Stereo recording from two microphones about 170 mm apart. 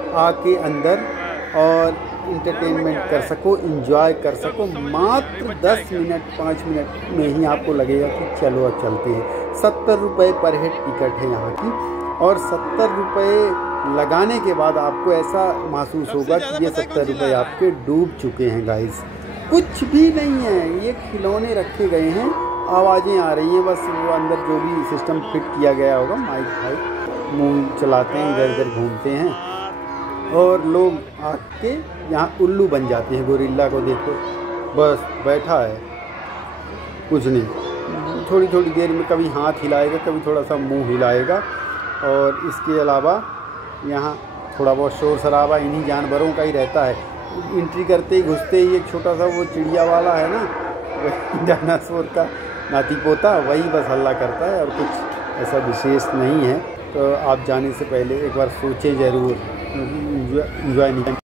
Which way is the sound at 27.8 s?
15° right (ahead or behind).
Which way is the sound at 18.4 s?
15° right (ahead or behind).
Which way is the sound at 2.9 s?
10° left (ahead or behind).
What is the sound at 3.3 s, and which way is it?
A man's voice, 15° right (ahead or behind).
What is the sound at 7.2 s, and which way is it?
A man's voice, 15° right (ahead or behind).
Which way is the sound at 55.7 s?
15° right (ahead or behind).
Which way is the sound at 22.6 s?
15° right (ahead or behind).